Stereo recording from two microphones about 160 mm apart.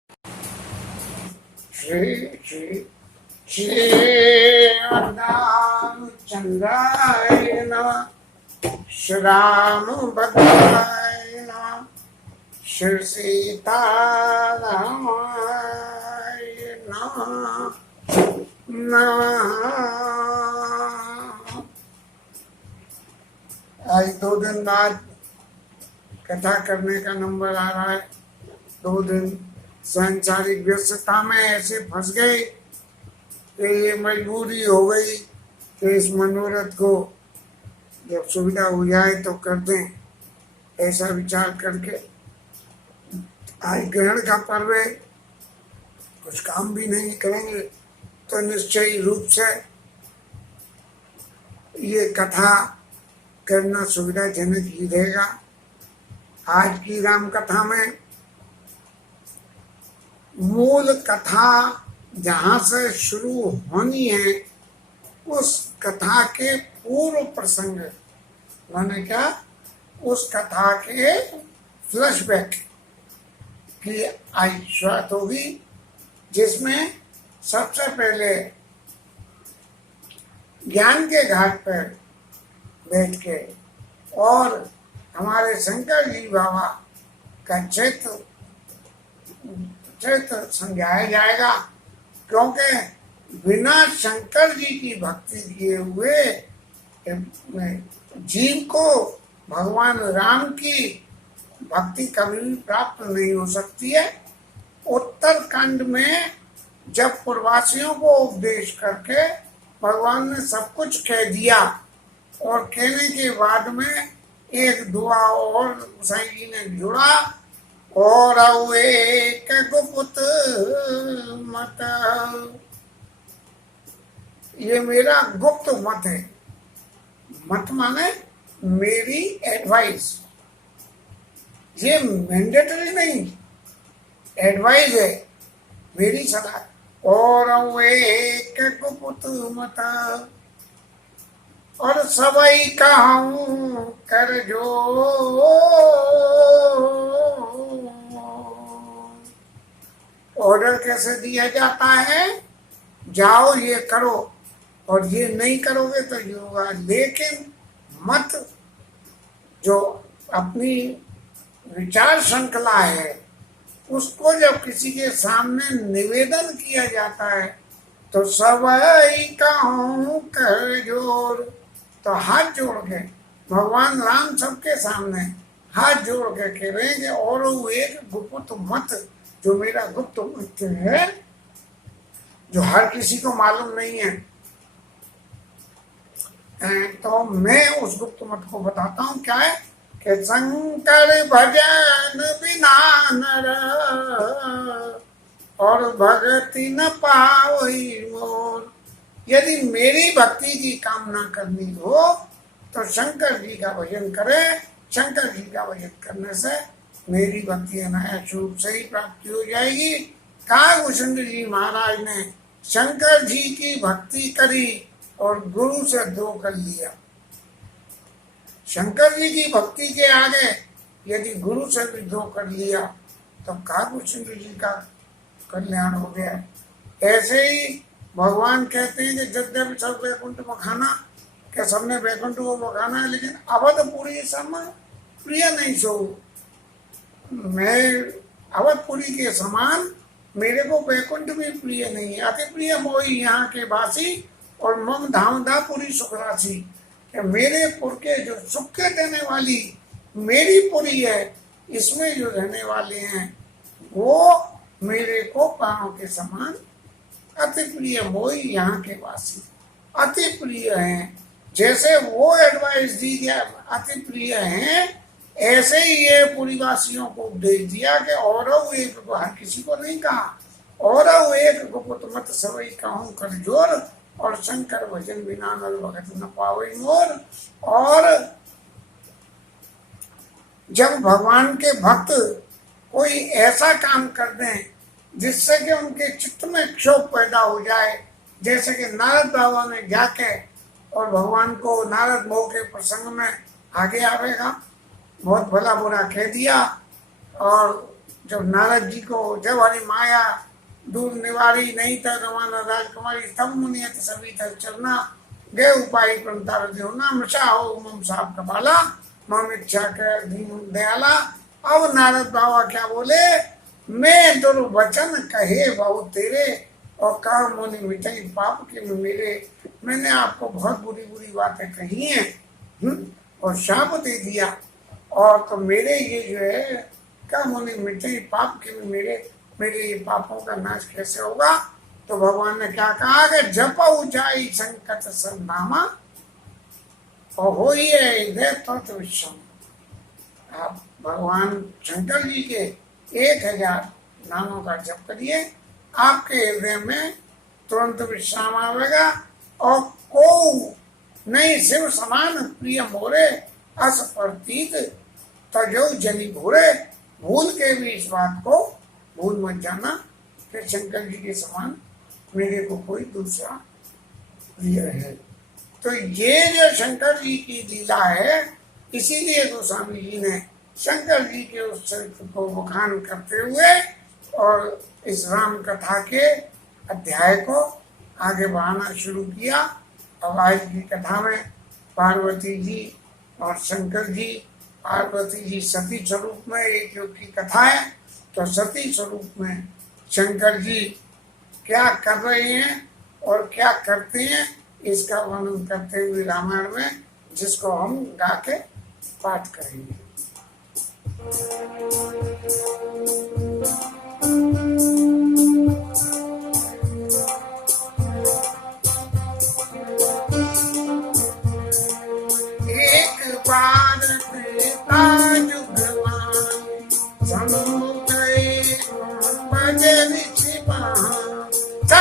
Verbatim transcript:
श्री श्री श्रीरामचंद्राय नमः, श्रीरामभद्राय नमः, श्री सीतारामाय नमः नमः। आज दो दिन बाद कथा करने का नंबर आ रहा है। दो दिन सांसारिक व्यस्तता में ऐसे फंस गए कि ये मजबूरी हो गई कि इस मनोरथ को जब सुविधा हो जाए तो कर दें, ऐसा विचार करके आज ग्रहण का पर्व है, कुछ काम भी नहीं करेंगे तो निश्चय रूप से ये कथा करना सुविधाजनक ही रहेगा। आज की राम कथा में मूल कथा जहाँ से शुरू होनी है उस कथा के पूर्व प्रसंग, माने क्या, उस कथा के फ्लैशबैक की आज शुरुआत होगी, जिसमें सबसे पहले ज्ञान के घाट पर बैठ के और हमारे शंकर जी बाबा का चरित्र चरित्र समझाया जाएगा, क्योंकि बिना शंकर जी की भक्ति किए हुए जीव को भगवान राम की भक्ति कभी भी प्राप्त नहीं हो सकती है। उत्तरकांड में जब पूर्ववासियों को उपदेश करके भगवान ने सब कुछ कह दिया और कहने के बाद में एक दुआ और गोसाई जी ने जुड़ा, और एक गुप्त मत, ये मेरा गुप्त मत है। मत माने मेरी एडवाइस, ये मैंडेटरी नहीं, एडवाइस है, मेरी सलाह। और एक गुप्त मत और सबई कहूं कर जो, ऑर्डर कैसे दिया जाता है, जाओ ये करो और ये नहीं करोगे तो ये होगा। लेकिन मत जो अपनी विचार श्रृंखला है उसको जब किसी के सामने निवेदन किया जाता है तो सबई कहूं कर जोड़, तो हाथ जोड़ के भगवान राम सबके सामने हाथ जोड़ के कह रहे हैं कि और वो एक गुप्त मत, जो मेरा गुप्त मत है, जो हर किसी को मालूम नहीं है, तो मैं उस गुप्त मत को बताता हूँ। क्या है कि शंकर भजन बिना नर और भक्ति न पावई मोर। यदि मेरी भक्ति की कामना करनी हो तो शंकर जी का भजन करे। शंकर जी का भजन करने से मेरी भक्ति अनायास रूप से ही प्राप्ति हो जाएगी। कागभूषण जी महाराज ने शंकर जी की भक्ति करी और गुरु से दो कर लिया। शंकर जी की भक्ति के आगे यदि गुरु से विद्रोह कर लिया तो काकभूषण जी का कल्याण हो गया। ऐसे ही भगवान कहते हैं कि जब सब वैकुंठ बखाना, क्या सबने वैकुंठ को बखाना है, लेकिन अवधपुरी सम प्रिय नहीं सो। मैं अवधपुरी के समान मेरे को वैकुंठ भी प्रिय नहीं है। अति प्रिय मोही यहाँ के वासी और मम धामदा पुरी सुख राशि। मेरे पुर के जो सुख के देने वाली मेरी पुरी है, इसमें जो रहने वाले हैं वो मेरे को प्राणों के समान अति प्रिय मोही यहाँ के वासी अति प्रिय हैं। जैसे वो एडवाइस दी गया अति प्रिय हैं, ऐसे ही ये पुरीवासियों को उपदेश दिया कि और एक हर किसी को नहीं कहा, और एक गुप्त मत सवई कहूँ कर जोर, और शंकर भजन बिना नर भगत न पावे मोर। और जब भगवान के भक्त कोई ऐसा काम कर दें जिससे कि उनके चित्त में क्षोभ पैदा हो जाए, जैसे कि नारद बाबा ने जाके और भगवान को नारद मोह के प्रसंग में आगे आवेगा बहुत भला बुरा कह दिया, और जब नारद जी को जब हरी माया दूर निवारी नहीं था रवाना राजकुमारी, तब मुनियत सभी तक चलना गए उपाय प्रंतार देना मशा हो मम साहब कपाला मम इच्छा कर दयाला। अब नारद बाबा क्या बोले, मैं दुर्वचन कहे बहुत तेरे और कहा मुनि मिटाई पाप के मेरे। मैंने आपको बहुत बुरी बुरी बातें कही हैं और शाप दे दिया, और तो मेरे ये जो है क्या मुनि मिटाई पाप के मेरे मेरे ये पापों का नाश कैसे होगा। तो भगवान ने क्या कहा कि जप ऊंचाई संकट सरनामा और हो ही है तो विश्व। आप भगवान शंकर जी के एक हजार नामों का जप करिए, आपके हृदय में तुरंत विश्राम आवेगा। और को नहीं शिव समान प्रिय मोरे अस प्रतीत तजो जनी भूरे। भूल के भी इस बात को भूल मत जाना कि शंकर जी के समान मेरे को कोई दूसरा प्रिय है। तो ये जो शंकर जी की लीला है, इसीलिए गोस्वामी जी ने शंकर जी के उस चरित्र को बखान करते हुए और इस राम कथा के अध्याय को आगे बढ़ाना शुरू किया। अब आज की कथा में पार्वती जी और शंकर जी, पार्वती जी सती स्वरूप में एक योग की कथा है, तो सती स्वरूप में शंकर जी क्या कर रहे हैं और क्या करते हैं इसका वर्णन करते हुए रामायण में, जिसको हम गा के पाठ करेंगे। एक बार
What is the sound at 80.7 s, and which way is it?
Speech, 15° left (ahead or behind).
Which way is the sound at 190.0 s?
15° left (ahead or behind).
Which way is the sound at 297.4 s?
15° left (ahead or behind).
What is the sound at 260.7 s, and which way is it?
A woman's voice, 15° left (ahead or behind).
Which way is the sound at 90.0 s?
15° left (ahead or behind).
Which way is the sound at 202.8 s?
15° left (ahead or behind).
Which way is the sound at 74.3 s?
15° left (ahead or behind).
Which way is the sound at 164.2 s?
15° left (ahead or behind).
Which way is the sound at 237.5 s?
15° left (ahead or behind).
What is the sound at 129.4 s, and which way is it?
Speech, 20° left (ahead or behind).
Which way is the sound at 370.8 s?
15° left (ahead or behind).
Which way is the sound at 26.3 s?
15° left (ahead or behind).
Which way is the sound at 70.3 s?
15° left (ahead or behind).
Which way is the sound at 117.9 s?
15° left (ahead or behind).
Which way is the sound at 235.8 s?
10° left (ahead or behind).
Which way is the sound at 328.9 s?
15° left (ahead or behind).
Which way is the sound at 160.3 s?
20° left (ahead or behind).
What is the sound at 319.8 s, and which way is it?
Speech, 15° left (ahead or behind).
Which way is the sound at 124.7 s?
15° left (ahead or behind).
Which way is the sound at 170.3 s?
15° left (ahead or behind).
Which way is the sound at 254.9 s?
15° left (ahead or behind).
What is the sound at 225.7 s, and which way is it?
Speech, 15° left (ahead or behind).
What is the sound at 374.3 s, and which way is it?
Speech, 15° left (ahead or behind).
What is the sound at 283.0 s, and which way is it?
Speech, 15° left (ahead or behind).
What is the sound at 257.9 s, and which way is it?
Speech, 15° left (ahead or behind).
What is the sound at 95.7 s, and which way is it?
Speech, 15° left (ahead or behind).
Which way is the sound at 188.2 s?
20° left (ahead or behind).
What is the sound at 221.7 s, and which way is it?
Speech, 15° left (ahead or behind).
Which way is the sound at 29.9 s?
15° left (ahead or behind).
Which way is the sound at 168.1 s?
20° left (ahead or behind).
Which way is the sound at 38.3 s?
20° left (ahead or behind).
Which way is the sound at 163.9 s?
15° left (ahead or behind).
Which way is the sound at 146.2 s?
15° left (ahead or behind).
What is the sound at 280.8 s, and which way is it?
Speech, 20° left (ahead or behind).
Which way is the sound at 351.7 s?
15° left (ahead or behind).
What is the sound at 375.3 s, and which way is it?
Speech, 15° left (ahead or behind).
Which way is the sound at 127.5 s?
15° left (ahead or behind).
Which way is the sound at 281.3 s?
20° left (ahead or behind).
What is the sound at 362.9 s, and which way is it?
Speech, 25° left (ahead or behind).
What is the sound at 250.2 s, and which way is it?
Speech, 15° left (ahead or behind).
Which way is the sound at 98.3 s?
15° left (ahead or behind).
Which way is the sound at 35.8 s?
15° left (ahead or behind).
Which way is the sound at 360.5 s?
15° left (ahead or behind).